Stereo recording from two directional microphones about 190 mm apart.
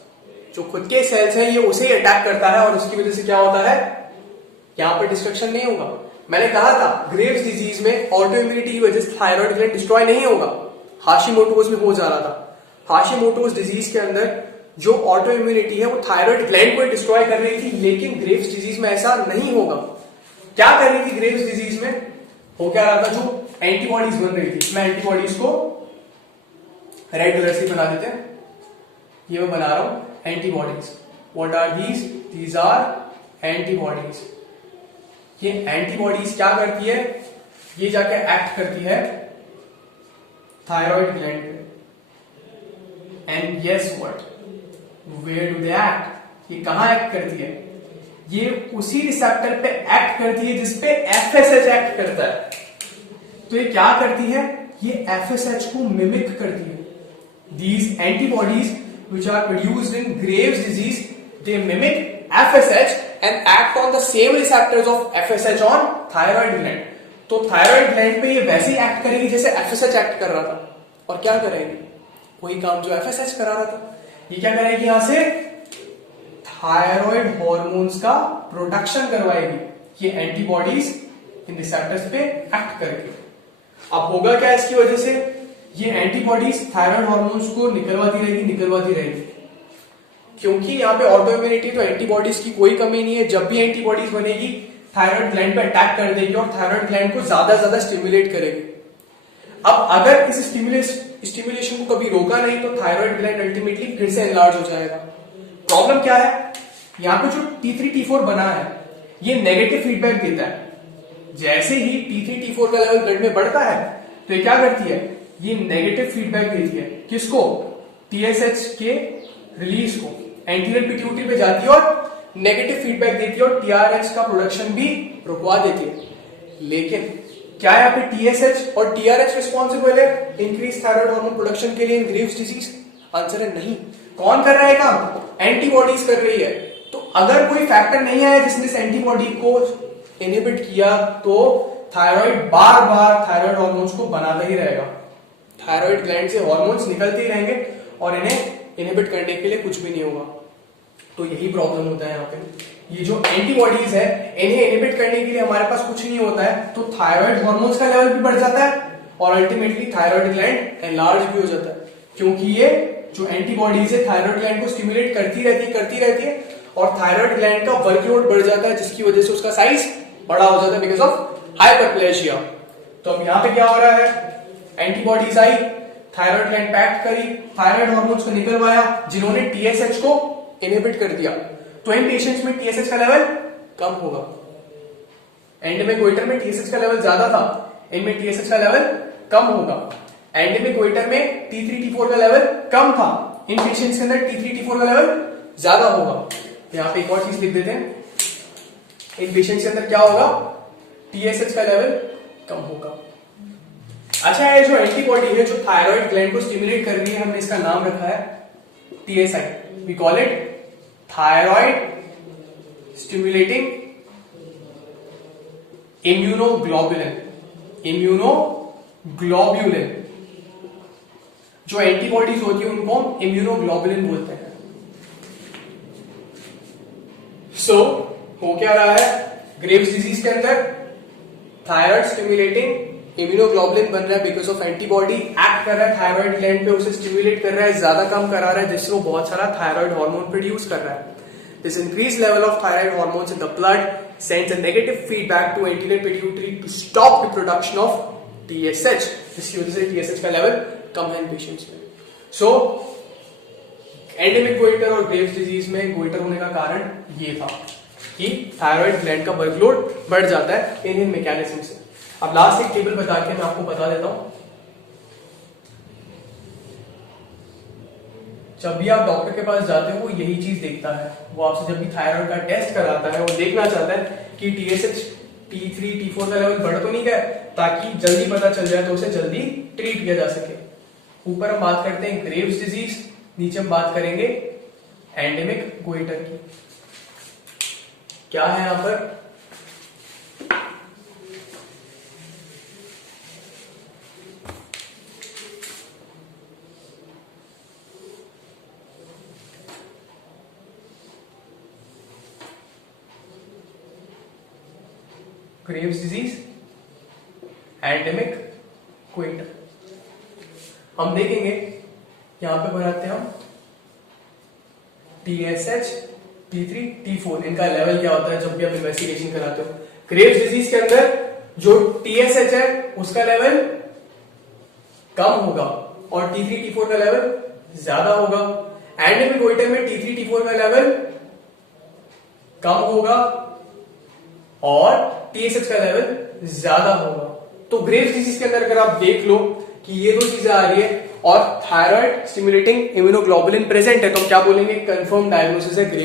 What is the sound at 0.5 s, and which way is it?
A man's voice, 20° right (ahead or behind).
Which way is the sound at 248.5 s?
20° right (ahead or behind).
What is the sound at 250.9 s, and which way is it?
Speech, 25° right (ahead or behind).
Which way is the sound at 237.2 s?
15° right (ahead or behind).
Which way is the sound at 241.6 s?
15° right (ahead or behind).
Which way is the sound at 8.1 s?
15° right (ahead or behind).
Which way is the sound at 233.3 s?
20° right (ahead or behind).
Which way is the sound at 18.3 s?
20° right (ahead or behind).